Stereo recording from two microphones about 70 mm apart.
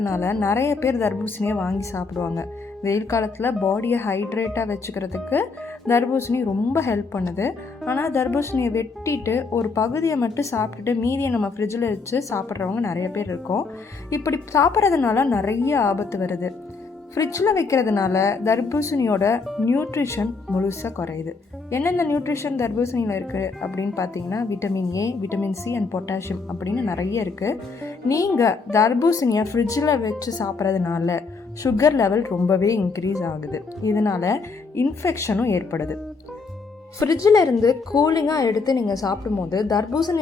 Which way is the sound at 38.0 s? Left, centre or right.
Left.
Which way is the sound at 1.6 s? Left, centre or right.
Left.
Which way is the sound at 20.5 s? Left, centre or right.
Left.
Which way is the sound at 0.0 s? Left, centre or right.
Left.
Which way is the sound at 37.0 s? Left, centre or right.
Left.